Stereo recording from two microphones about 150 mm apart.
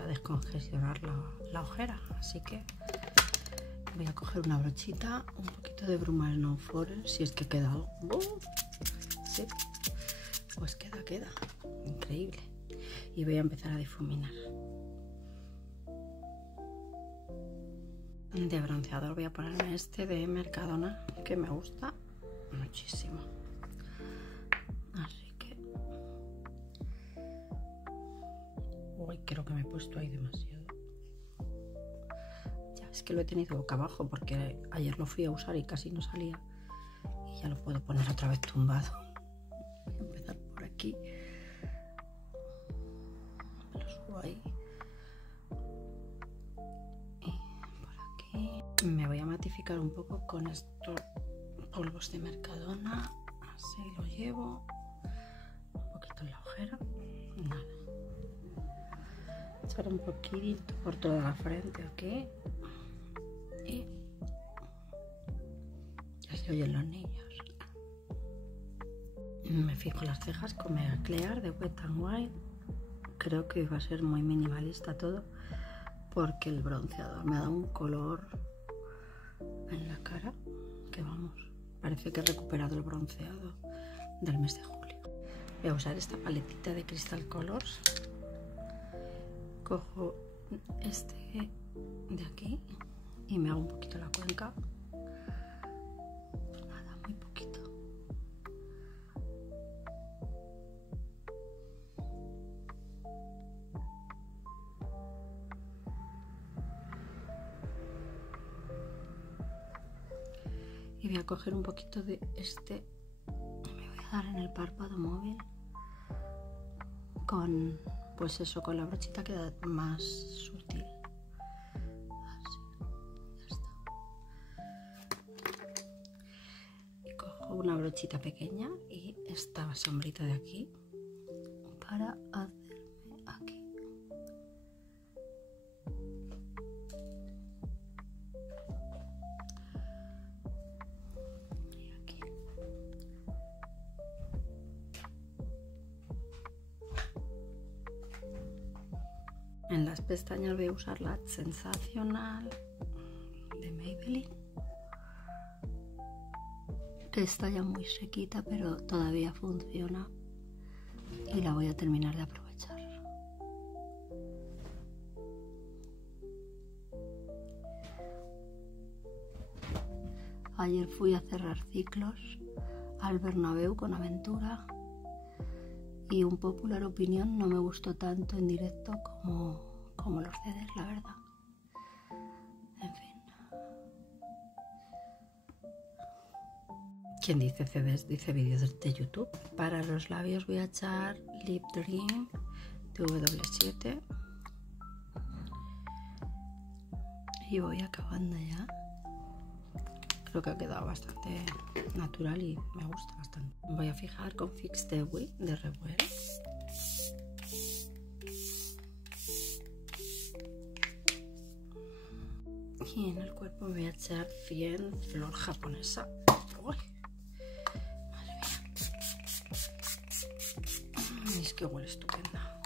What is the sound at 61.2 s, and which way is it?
Speech, 5° right (ahead or behind).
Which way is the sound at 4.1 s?
5° right (ahead or behind).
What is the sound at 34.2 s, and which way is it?
Speech, centre (ahead or behind).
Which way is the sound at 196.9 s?
Centre (ahead or behind).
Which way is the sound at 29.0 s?
5° left (ahead or behind).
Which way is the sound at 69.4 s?
5° right (ahead or behind).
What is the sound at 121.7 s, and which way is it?
Music, centre (ahead or behind).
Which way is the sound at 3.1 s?
65° left (ahead or behind).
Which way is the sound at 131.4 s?
5° left (ahead or behind).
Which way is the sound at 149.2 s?
Centre (ahead or behind).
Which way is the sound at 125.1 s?
55° left (ahead or behind).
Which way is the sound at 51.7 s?
Centre (ahead or behind).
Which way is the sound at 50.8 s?
Centre (ahead or behind).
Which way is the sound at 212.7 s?
5° right (ahead or behind).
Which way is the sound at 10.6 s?
5° right (ahead or behind).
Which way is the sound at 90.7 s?
Centre (ahead or behind).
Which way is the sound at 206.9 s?
30° right (ahead or behind).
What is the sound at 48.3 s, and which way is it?
Speech, centre (ahead or behind).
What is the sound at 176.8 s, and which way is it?
Speech, 10° left (ahead or behind).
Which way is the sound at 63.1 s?
Centre (ahead or behind).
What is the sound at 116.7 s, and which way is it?
Music, centre (ahead or behind).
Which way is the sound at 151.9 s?
Centre (ahead or behind).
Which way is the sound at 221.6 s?
Centre (ahead or behind).